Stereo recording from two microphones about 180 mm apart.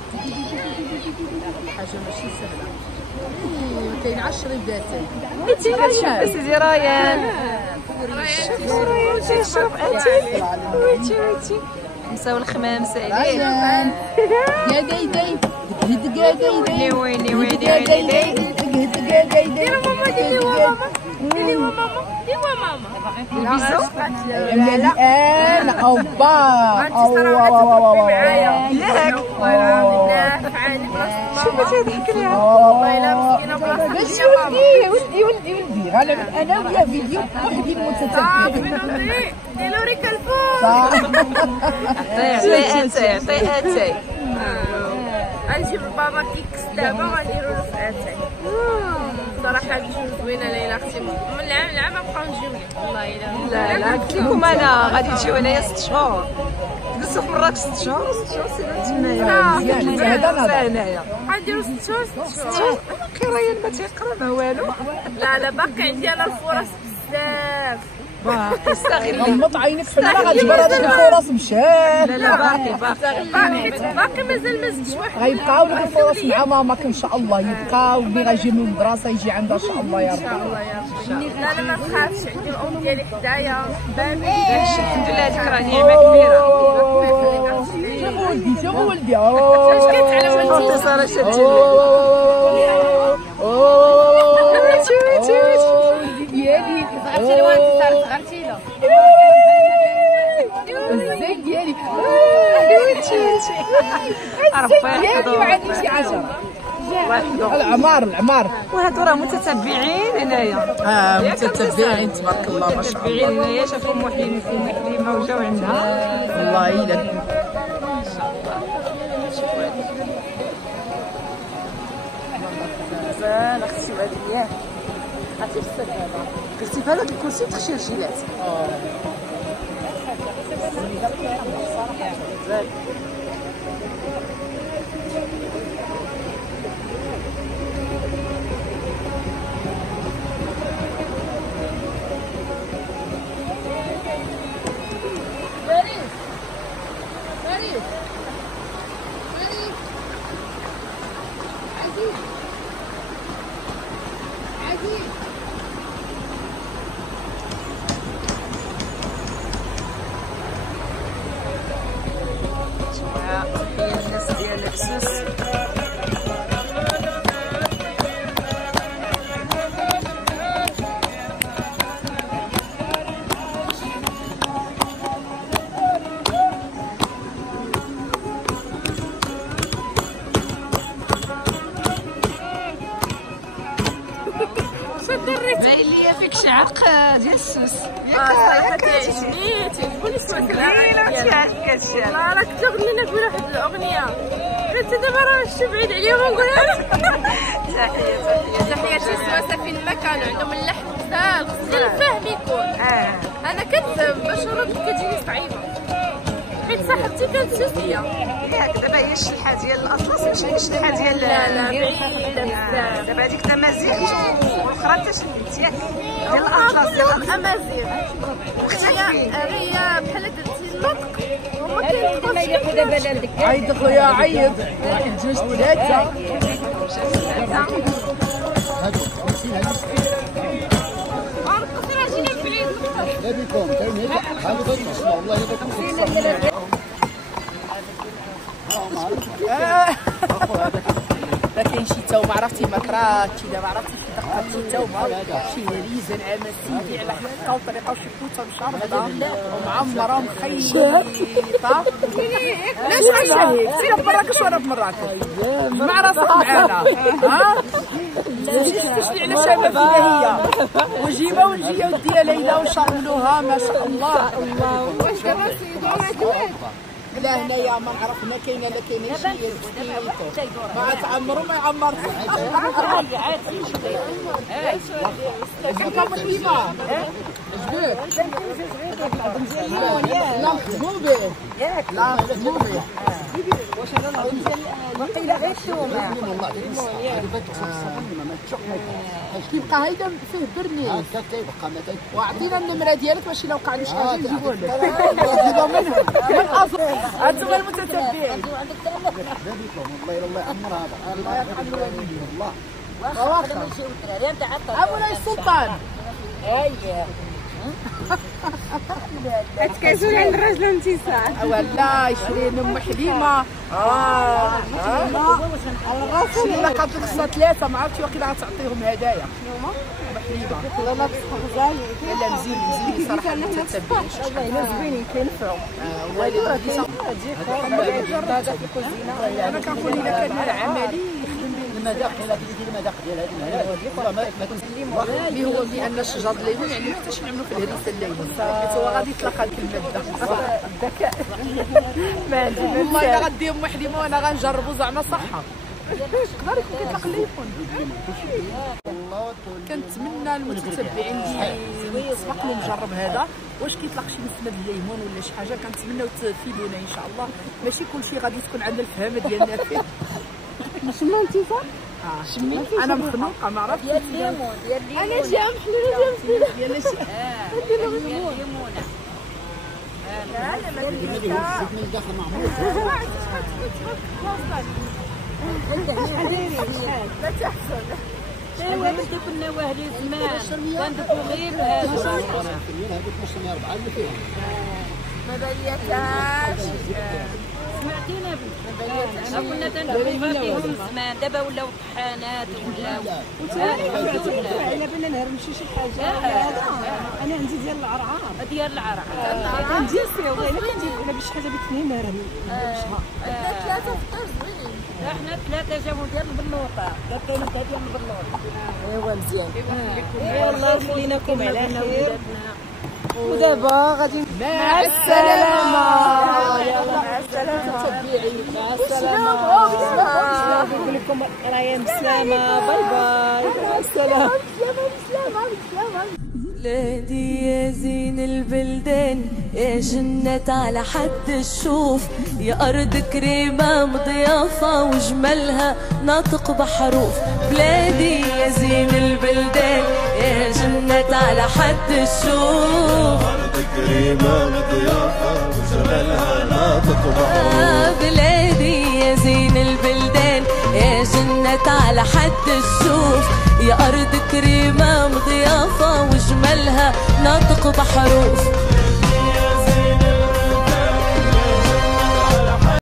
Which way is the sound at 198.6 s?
5° left (ahead or behind).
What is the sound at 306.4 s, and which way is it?
Speech, 35° left (ahead or behind).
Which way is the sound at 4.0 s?
25° right (ahead or behind).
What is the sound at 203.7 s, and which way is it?
Speech, centre (ahead or behind).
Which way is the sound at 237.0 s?
15° left (ahead or behind).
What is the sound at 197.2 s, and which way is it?
Speech, 15° left (ahead or behind).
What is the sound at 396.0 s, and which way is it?
Speech, 5° right (ahead or behind).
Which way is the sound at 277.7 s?
30° right (ahead or behind).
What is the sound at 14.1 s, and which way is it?
A woman's voice, 5° right (ahead or behind).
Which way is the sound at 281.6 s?
15° left (ahead or behind).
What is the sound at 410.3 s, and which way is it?
Speech, 35° right (ahead or behind).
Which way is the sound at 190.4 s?
10° left (ahead or behind).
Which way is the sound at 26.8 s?
15° right (ahead or behind).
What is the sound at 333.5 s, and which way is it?
Speech, 5° left (ahead or behind).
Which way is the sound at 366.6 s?
40° right (ahead or behind).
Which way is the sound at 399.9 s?
35° right (ahead or behind).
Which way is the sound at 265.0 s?
55° left (ahead or behind).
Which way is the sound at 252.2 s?
55° left (ahead or behind).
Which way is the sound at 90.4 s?
20° right (ahead or behind).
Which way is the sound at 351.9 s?
30° left (ahead or behind).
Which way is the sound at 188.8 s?
Centre (ahead or behind).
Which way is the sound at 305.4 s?
5° right (ahead or behind).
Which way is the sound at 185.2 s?
10° left (ahead or behind).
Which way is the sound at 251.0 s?
10° right (ahead or behind).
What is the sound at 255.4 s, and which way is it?
Speech, 30° right (ahead or behind).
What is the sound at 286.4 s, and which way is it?
Speech, 25° right (ahead or behind).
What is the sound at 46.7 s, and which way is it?
Speech, 10° right (ahead or behind).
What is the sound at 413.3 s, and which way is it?
Speech, 30° right (ahead or behind).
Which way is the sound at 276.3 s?
25° right (ahead or behind).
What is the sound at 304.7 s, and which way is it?
Speech, 15° right (ahead or behind).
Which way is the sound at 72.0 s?
15° right (ahead or behind).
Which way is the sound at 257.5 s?
25° right (ahead or behind).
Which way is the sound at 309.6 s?
70° left (ahead or behind).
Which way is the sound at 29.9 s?
15° right (ahead or behind).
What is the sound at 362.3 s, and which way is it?
Speech, 25° right (ahead or behind).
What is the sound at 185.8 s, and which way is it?
A woman's voice, 25° left (ahead or behind).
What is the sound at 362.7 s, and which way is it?
Speech, 15° right (ahead or behind).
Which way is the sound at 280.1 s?
35° right (ahead or behind).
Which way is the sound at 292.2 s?
20° right (ahead or behind).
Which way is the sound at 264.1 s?
30° right (ahead or behind).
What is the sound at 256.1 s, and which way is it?
Speech, 30° right (ahead or behind).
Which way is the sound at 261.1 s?
10° right (ahead or behind).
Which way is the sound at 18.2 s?
15° right (ahead or behind).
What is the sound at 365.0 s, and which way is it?
Speech, 35° left (ahead or behind).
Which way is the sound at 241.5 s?
5° right (ahead or behind).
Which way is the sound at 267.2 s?
25° right (ahead or behind).